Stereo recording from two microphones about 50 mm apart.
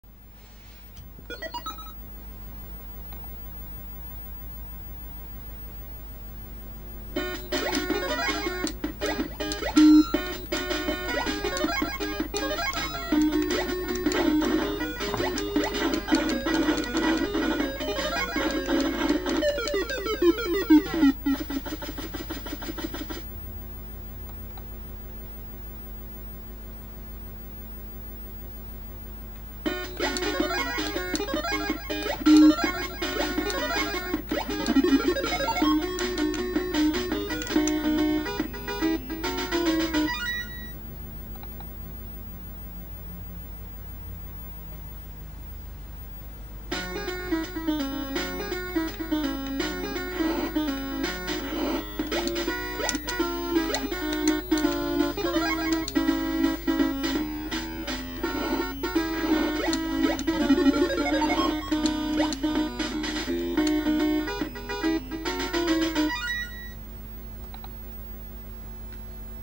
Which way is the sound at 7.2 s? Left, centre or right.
Centre.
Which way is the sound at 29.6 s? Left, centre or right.
Centre.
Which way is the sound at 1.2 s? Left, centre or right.
Right.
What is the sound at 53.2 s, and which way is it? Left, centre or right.
Music, right.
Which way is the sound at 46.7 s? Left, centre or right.
Right.